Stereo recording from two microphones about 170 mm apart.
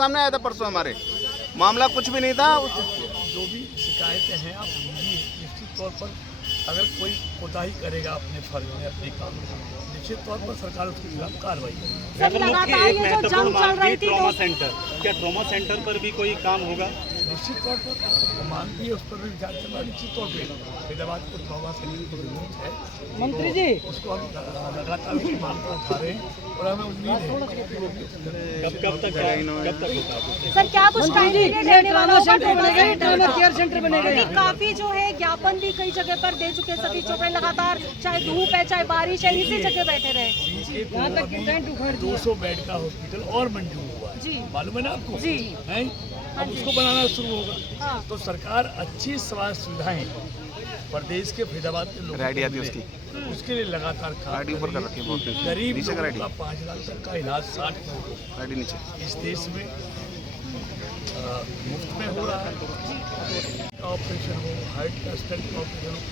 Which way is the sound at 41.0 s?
35° left (ahead or behind).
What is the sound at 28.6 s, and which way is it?
Speech, 55° right (ahead or behind).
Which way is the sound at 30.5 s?
20° right (ahead or behind).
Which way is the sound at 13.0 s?
50° right (ahead or behind).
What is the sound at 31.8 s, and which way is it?
Speech, 50° left (ahead or behind).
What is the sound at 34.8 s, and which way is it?
Speech, 15° right (ahead or behind).